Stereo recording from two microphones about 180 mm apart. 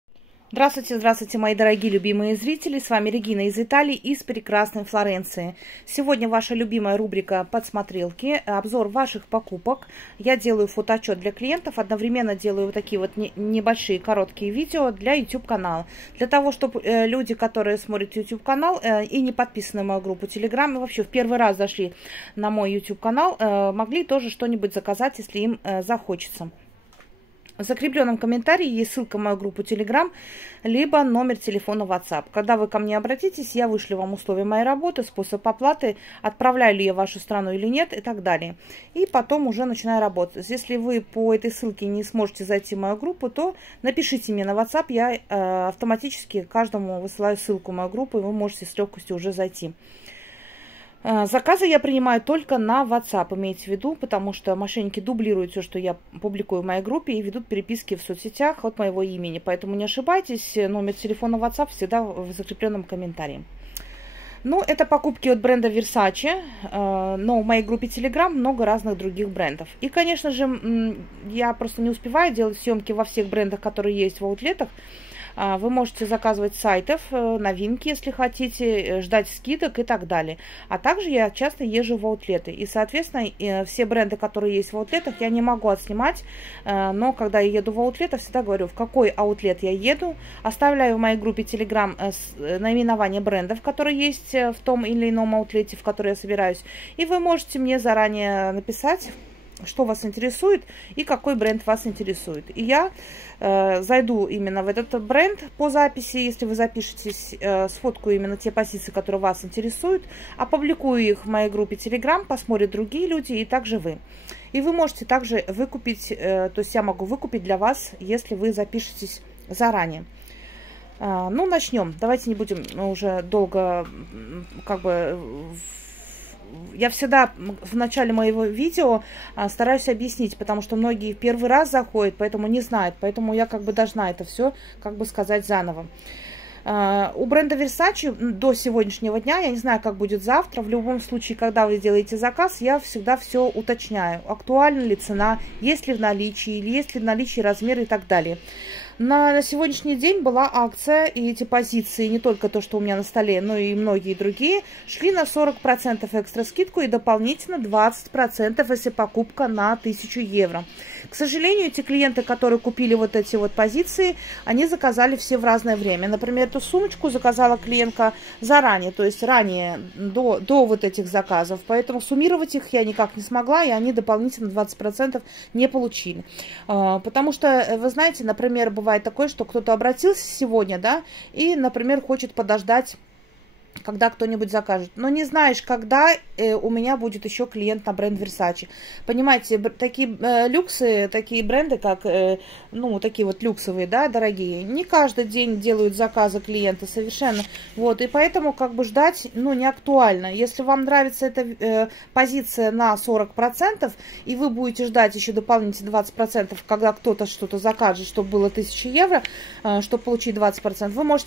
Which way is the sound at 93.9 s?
10° right (ahead or behind).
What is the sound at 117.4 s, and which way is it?
Speech, 15° right (ahead or behind).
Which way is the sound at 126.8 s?
10° right (ahead or behind).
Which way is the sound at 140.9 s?
15° right (ahead or behind).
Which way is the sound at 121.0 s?
15° right (ahead or behind).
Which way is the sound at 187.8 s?
15° right (ahead or behind).